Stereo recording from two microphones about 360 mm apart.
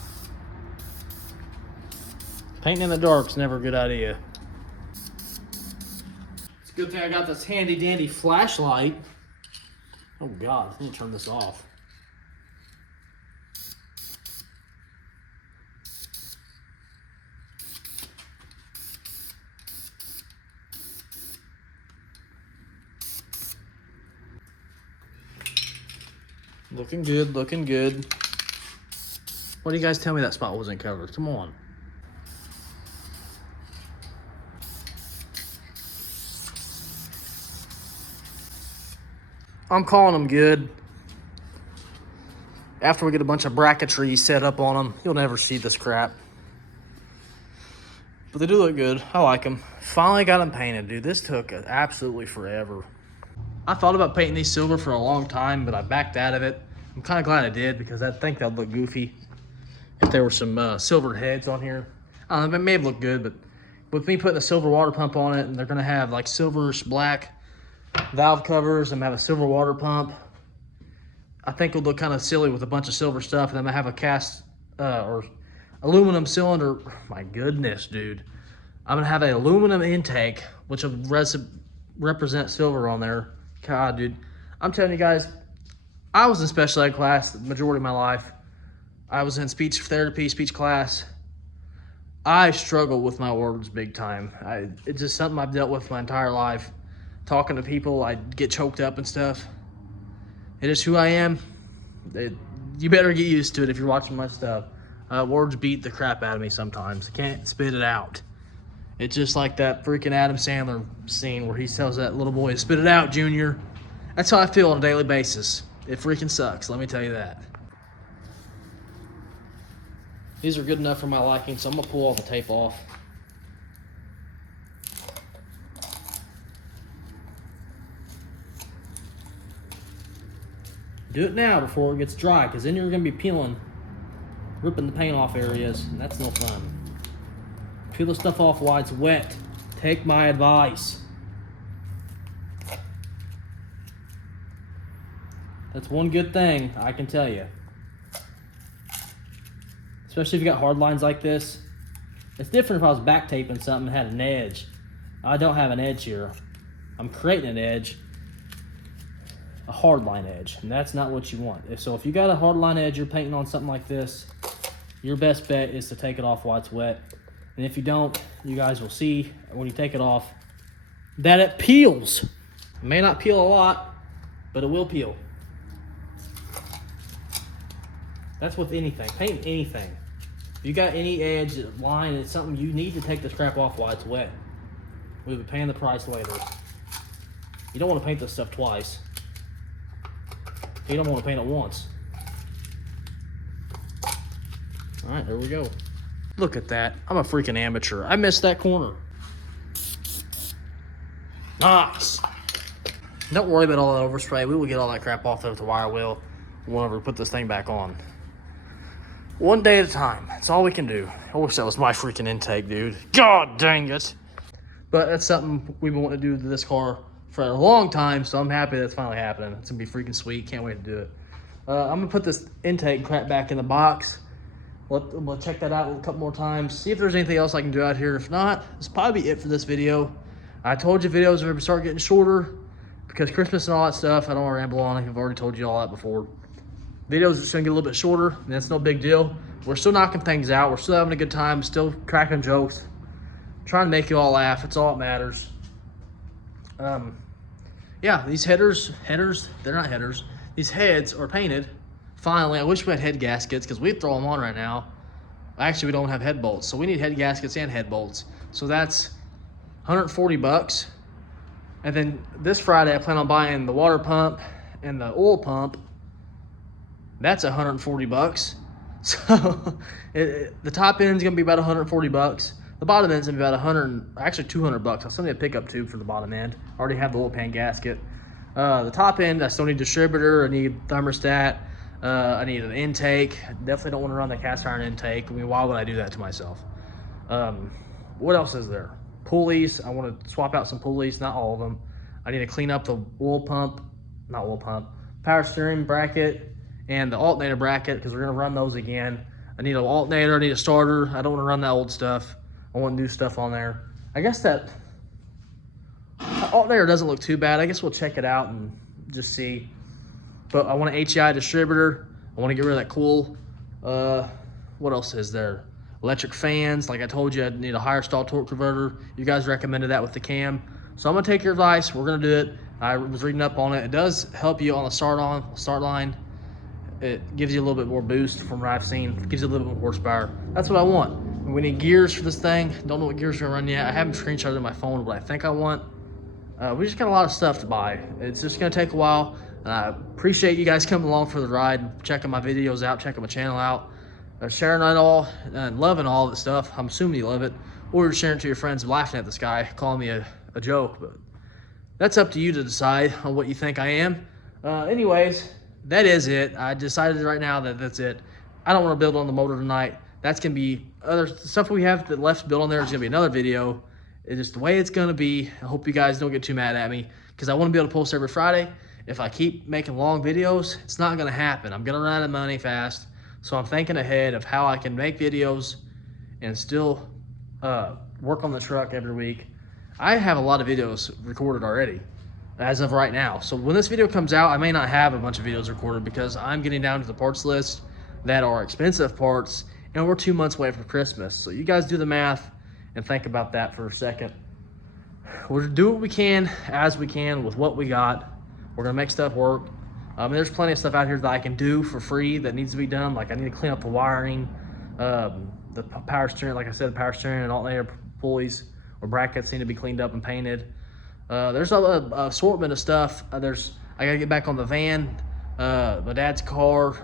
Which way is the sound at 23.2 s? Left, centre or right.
Centre.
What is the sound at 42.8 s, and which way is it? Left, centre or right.
Speech, centre.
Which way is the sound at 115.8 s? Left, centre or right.
Centre.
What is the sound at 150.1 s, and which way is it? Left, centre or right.
Speech, centre.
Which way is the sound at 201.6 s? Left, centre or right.
Centre.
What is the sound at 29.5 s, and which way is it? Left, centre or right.
Speech, centre.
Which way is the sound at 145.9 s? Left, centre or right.
Centre.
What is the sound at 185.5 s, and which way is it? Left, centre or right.
Speech, left.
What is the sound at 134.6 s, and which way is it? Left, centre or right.
Speech, left.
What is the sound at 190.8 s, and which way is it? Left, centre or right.
Speech, left.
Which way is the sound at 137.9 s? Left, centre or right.
Left.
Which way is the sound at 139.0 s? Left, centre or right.
Left.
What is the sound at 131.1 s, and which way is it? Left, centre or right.
Speech, left.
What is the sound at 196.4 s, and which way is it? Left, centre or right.
Speech, centre.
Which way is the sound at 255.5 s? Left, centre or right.
Centre.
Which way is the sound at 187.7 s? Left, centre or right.
Left.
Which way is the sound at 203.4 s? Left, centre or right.
Centre.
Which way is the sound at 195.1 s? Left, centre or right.
Left.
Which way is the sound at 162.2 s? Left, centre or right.
Left.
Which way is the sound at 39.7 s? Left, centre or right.
Centre.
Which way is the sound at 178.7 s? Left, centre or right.
Left.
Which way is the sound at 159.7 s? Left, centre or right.
Centre.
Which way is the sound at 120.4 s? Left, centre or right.
Left.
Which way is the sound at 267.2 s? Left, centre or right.
Centre.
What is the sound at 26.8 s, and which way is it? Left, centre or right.
Speech, centre.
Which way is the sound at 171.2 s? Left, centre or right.
Centre.